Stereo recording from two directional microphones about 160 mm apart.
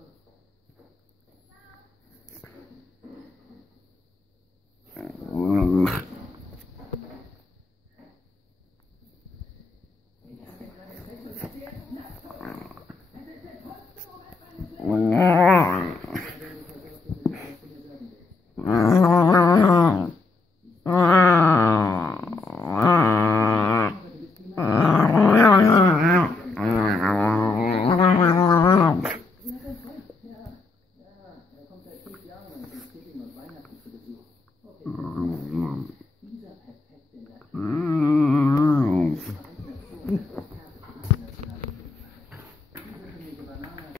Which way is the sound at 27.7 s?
40° left (ahead or behind).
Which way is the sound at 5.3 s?
10° left (ahead or behind).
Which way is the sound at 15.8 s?
Centre (ahead or behind).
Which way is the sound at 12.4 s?
5° left (ahead or behind).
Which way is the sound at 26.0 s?
Centre (ahead or behind).